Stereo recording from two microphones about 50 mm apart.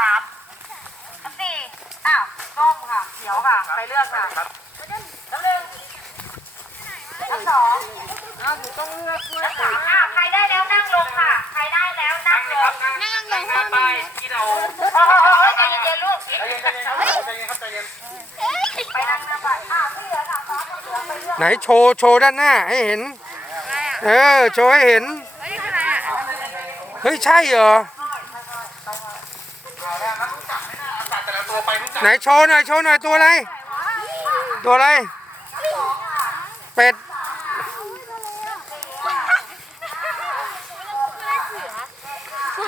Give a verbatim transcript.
สามสี่อ้าวส้มค่ะเขียวค่ะไปเลือกค่ะน้ำหนึ่งน้ำสองอ้าวหนูต้องเลือกด้วยค่ะอ้าวใครได้แล้วนั่งลงค่ะใครได้แล้วนั่งลงนั่งลงนั่งไปที่เราโอ้โหใจเย็นๆลูกใจเย็นใจเย็นครับใจเย็นไปนั่งหน้าไปอ้าวที่เหลือค่ะฟ้าเหลือไปเลือกไหนโชว์โชว์ด้านหน้าให้เห็นเออโชว์ให้เห็นเฮ้ยใช่เหรอไหนโชว์หน่อยโชว์หน่อยตัวอะไรตัวอะไรเป็ด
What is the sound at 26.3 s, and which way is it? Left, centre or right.
Music, right.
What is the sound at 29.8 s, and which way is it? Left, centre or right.
Clip-clop, centre.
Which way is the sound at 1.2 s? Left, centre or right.
Centre.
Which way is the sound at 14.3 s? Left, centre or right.
Left.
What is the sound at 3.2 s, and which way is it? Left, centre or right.
Speech, left.